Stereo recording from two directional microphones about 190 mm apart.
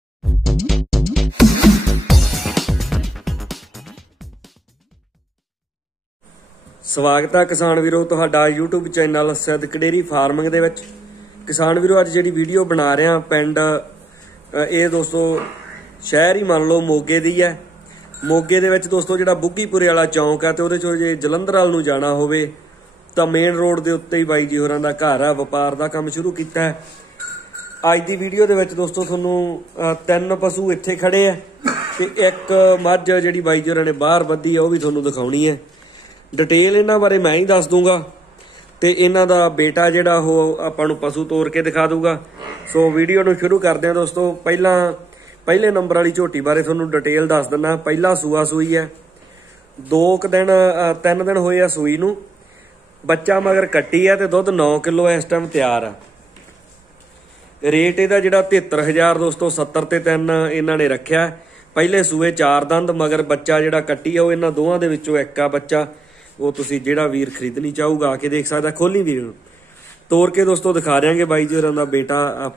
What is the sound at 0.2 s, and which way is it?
Music, centre (ahead or behind).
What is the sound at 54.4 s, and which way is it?
A man's voice, centre (ahead or behind).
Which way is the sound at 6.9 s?
25° left (ahead or behind).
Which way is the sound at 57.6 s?
5° left (ahead or behind).